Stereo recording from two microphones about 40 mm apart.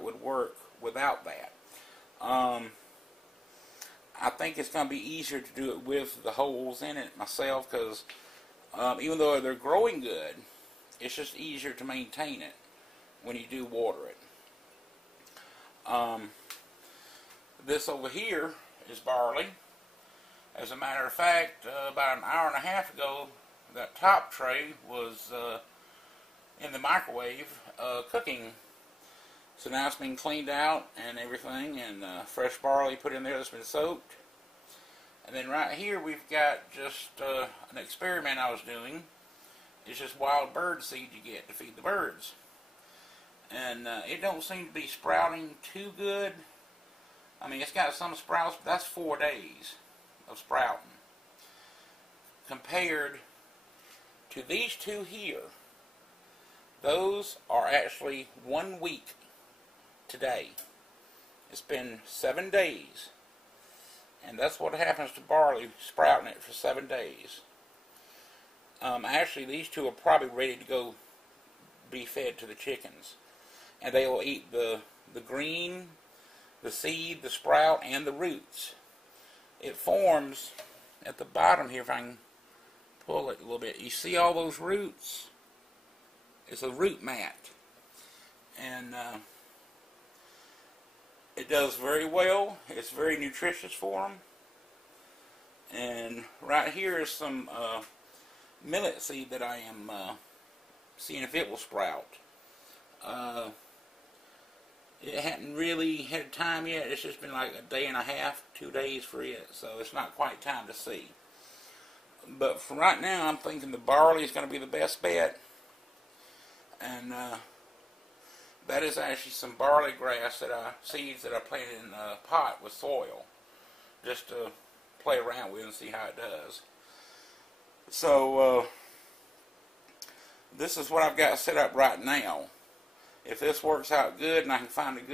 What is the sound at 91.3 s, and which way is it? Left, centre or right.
Speech, centre.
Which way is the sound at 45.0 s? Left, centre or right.
Centre.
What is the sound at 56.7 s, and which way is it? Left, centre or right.
Speech, centre.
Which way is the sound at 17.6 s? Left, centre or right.
Centre.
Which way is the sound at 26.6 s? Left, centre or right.
Centre.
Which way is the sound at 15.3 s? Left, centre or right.
Centre.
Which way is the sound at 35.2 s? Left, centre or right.
Centre.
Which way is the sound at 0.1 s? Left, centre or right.
Centre.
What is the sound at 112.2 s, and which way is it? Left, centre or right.
Speech, centre.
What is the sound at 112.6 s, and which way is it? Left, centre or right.
Speech, centre.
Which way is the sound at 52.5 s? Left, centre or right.
Centre.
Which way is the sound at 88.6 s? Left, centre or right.
Centre.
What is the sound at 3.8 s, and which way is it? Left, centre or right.
Speech, centre.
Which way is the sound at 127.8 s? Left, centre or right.
Centre.